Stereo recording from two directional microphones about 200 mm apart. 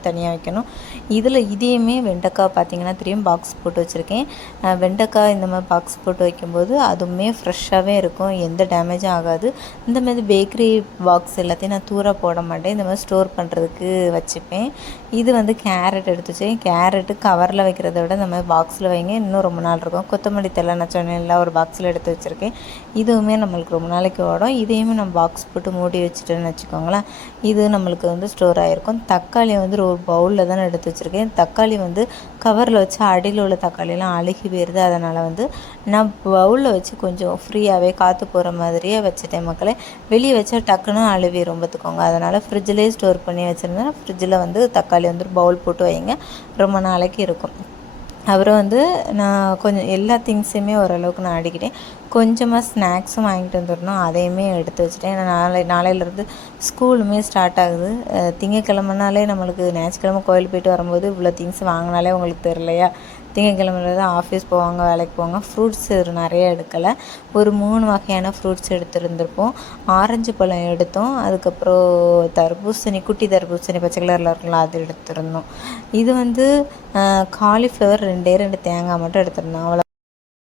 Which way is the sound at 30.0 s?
20° left (ahead or behind).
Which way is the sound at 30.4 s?
10° left (ahead or behind).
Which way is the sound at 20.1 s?
5° left (ahead or behind).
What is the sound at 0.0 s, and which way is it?
A woman's voice, 5° left (ahead or behind).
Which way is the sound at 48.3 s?
10° left (ahead or behind).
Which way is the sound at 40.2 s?
10° left (ahead or behind).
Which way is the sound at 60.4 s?
10° left (ahead or behind).